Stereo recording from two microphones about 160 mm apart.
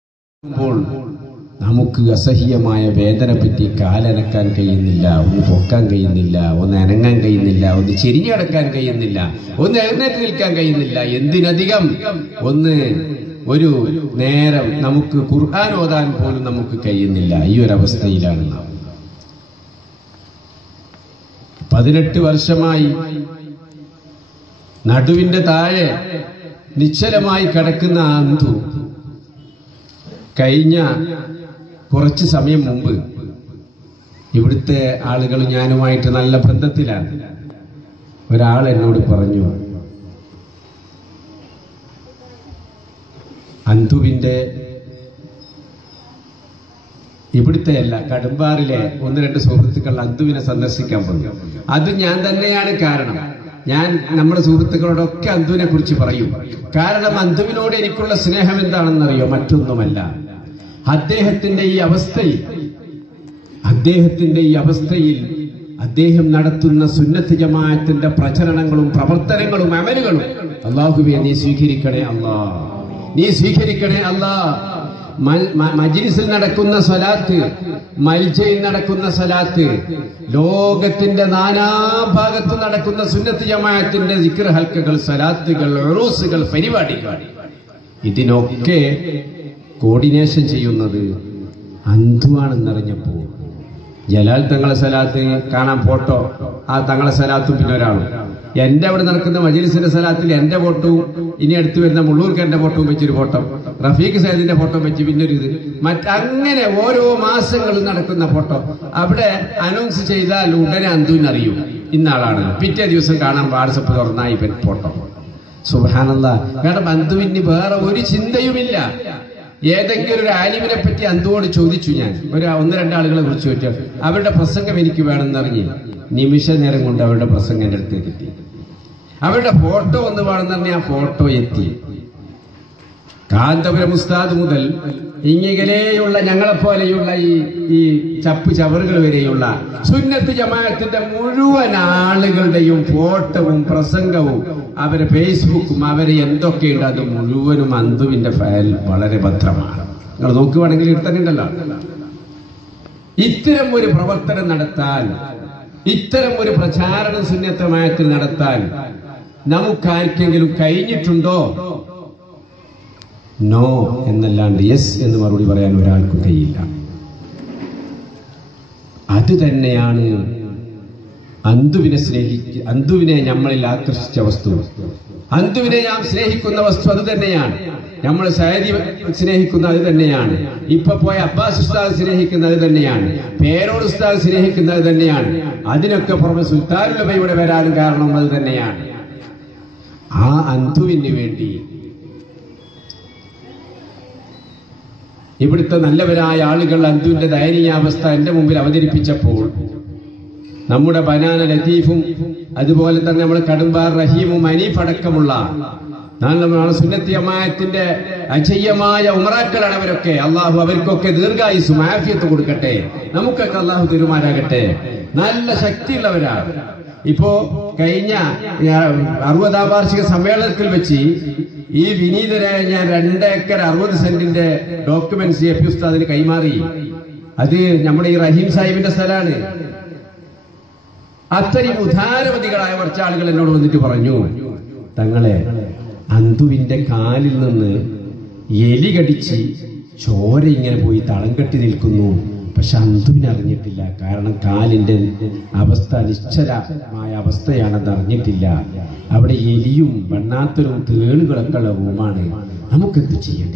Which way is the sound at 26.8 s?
10° right (ahead or behind).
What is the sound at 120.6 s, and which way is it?
A man's voice, 10° right (ahead or behind).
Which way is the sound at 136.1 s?
20° right (ahead or behind).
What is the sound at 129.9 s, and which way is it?
A man's voice, 10° right (ahead or behind).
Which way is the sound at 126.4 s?
15° right (ahead or behind).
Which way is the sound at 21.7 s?
10° right (ahead or behind).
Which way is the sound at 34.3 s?
15° right (ahead or behind).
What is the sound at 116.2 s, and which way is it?
A man's voice, 15° right (ahead or behind).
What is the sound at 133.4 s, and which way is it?
A man's voice, 10° right (ahead or behind).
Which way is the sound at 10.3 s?
15° right (ahead or behind).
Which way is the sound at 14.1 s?
10° right (ahead or behind).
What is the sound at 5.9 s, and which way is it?
A man's voice, 15° right (ahead or behind).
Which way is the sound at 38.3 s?
15° right (ahead or behind).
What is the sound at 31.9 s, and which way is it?
A man's voice, 15° right (ahead or behind).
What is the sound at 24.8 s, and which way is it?
A man's voice, 10° right (ahead or behind).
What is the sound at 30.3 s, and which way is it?
A man's voice, 10° right (ahead or behind).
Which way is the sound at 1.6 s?
15° right (ahead or behind).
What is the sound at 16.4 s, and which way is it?
A man's voice, 10° right (ahead or behind).